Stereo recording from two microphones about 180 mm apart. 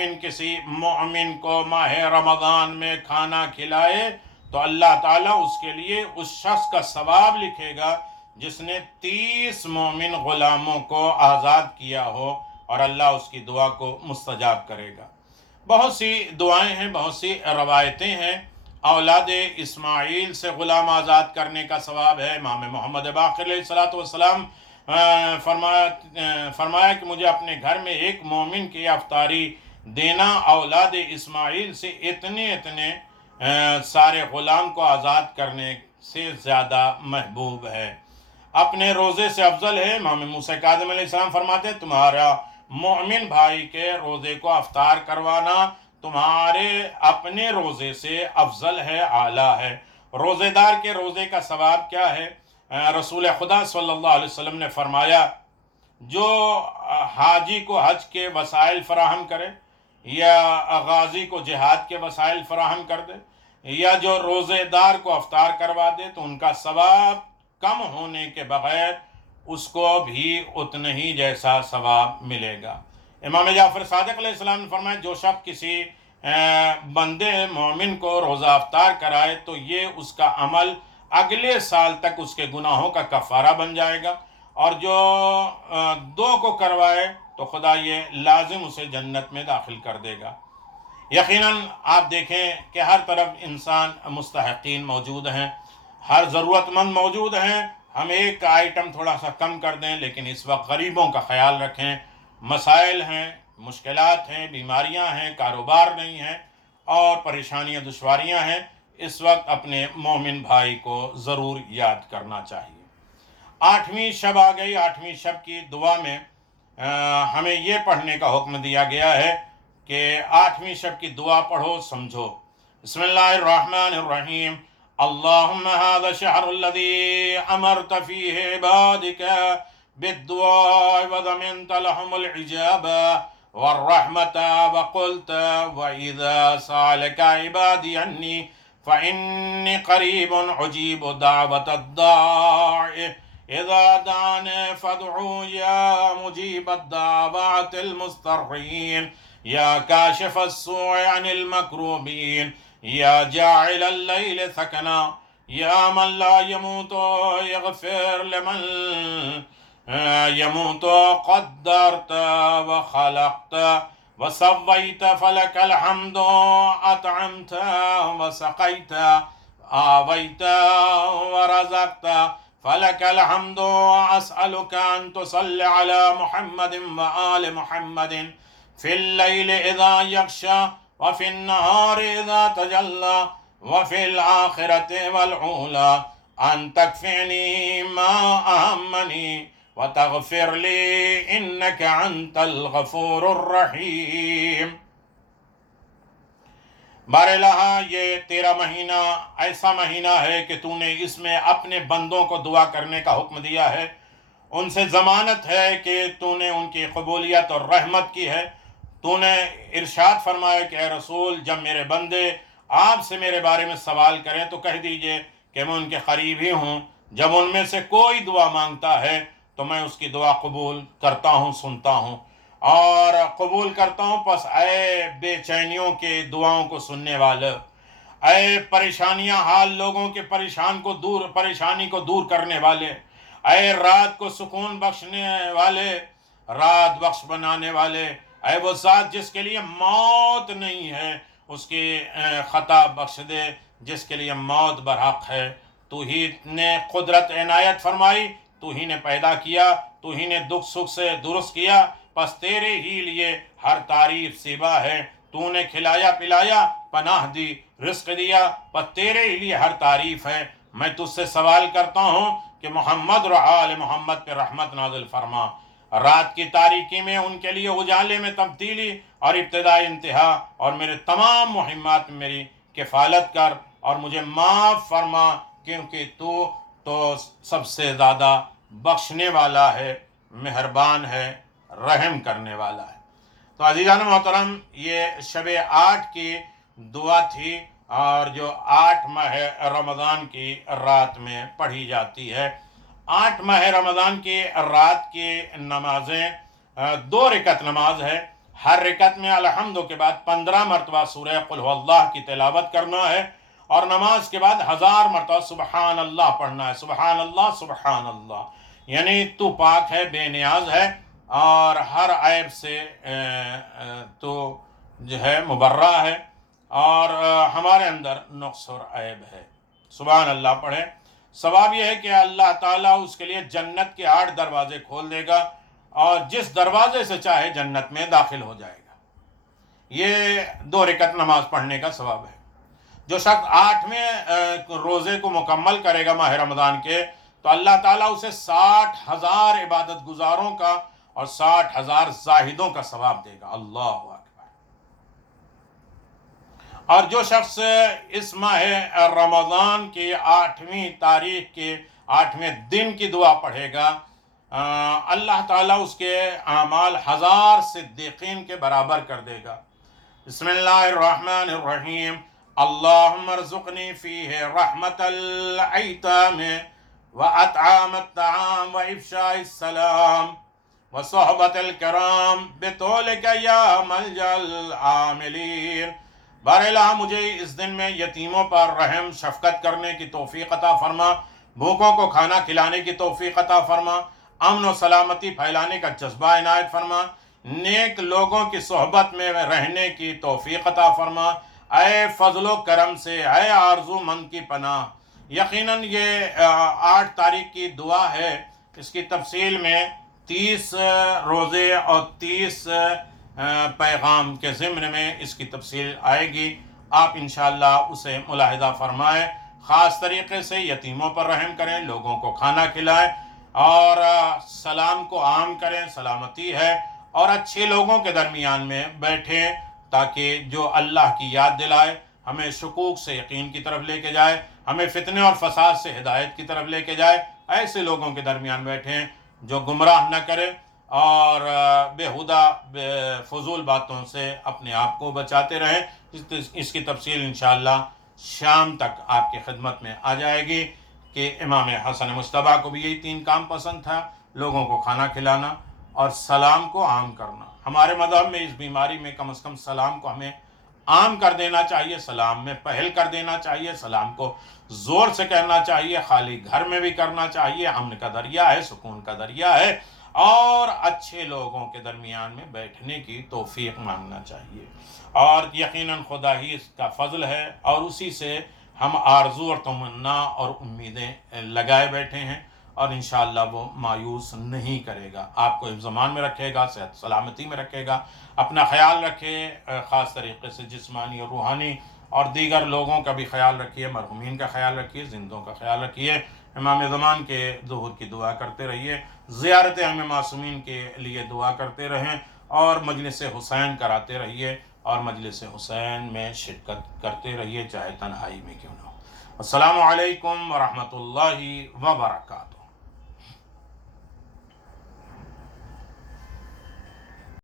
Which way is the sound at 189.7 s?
25° left (ahead or behind).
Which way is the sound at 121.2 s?
25° left (ahead or behind).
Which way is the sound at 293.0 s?
30° left (ahead or behind).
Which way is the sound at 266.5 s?
25° left (ahead or behind).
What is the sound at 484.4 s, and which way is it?
Speech, 25° left (ahead or behind).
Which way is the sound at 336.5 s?
5° left (ahead or behind).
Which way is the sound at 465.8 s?
25° left (ahead or behind).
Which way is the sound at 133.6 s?
25° left (ahead or behind).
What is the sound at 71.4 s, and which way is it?
Speech, 30° left (ahead or behind).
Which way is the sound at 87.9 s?
25° left (ahead or behind).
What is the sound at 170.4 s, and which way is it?
Music, centre (ahead or behind).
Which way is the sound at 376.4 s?
25° left (ahead or behind).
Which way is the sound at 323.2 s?
30° left (ahead or behind).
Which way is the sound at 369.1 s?
25° left (ahead or behind).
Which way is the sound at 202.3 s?
25° left (ahead or behind).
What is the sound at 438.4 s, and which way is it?
A man's voice, 25° left (ahead or behind).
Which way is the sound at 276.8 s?
25° left (ahead or behind).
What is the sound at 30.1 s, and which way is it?
A man's voice, 25° left (ahead or behind).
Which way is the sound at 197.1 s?
25° left (ahead or behind).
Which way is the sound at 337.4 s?
25° left (ahead or behind).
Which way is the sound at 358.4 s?
25° left (ahead or behind).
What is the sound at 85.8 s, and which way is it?
Speech, 25° left (ahead or behind).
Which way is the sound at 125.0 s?
25° left (ahead or behind).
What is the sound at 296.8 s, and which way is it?
A man's voice, 25° left (ahead or behind).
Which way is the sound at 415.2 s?
25° left (ahead or behind).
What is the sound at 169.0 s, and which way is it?
Speech, 25° left (ahead or behind).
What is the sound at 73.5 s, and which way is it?
Speech, 25° left (ahead or behind).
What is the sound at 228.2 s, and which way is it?
Mantra, 25° left (ahead or behind).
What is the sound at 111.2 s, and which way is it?
Speech, 30° left (ahead or behind).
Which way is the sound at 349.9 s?
25° left (ahead or behind).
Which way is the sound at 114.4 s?
25° left (ahead or behind).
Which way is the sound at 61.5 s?
30° left (ahead or behind).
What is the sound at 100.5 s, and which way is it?
Speech, 25° left (ahead or behind).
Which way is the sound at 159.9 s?
25° left (ahead or behind).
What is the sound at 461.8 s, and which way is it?
Speech, 25° left (ahead or behind).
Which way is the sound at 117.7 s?
25° left (ahead or behind).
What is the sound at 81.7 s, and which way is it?
Speech, 35° left (ahead or behind).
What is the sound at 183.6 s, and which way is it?
Speech, 25° left (ahead or behind).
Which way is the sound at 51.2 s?
35° left (ahead or behind).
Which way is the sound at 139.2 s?
20° left (ahead or behind).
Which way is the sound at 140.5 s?
Centre (ahead or behind).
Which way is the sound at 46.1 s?
25° left (ahead or behind).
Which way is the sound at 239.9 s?
Centre (ahead or behind).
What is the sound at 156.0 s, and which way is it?
Speech, 30° left (ahead or behind).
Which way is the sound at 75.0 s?
35° left (ahead or behind).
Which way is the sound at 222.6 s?
25° left (ahead or behind).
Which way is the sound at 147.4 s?
Centre (ahead or behind).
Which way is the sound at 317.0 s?
25° left (ahead or behind).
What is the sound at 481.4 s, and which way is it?
Speech, 25° left (ahead or behind).